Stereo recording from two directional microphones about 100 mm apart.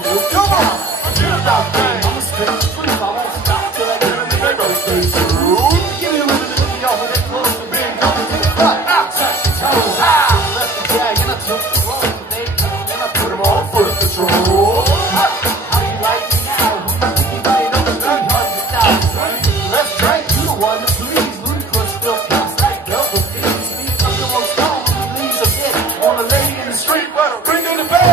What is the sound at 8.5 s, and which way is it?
Music, 25° left (ahead or behind).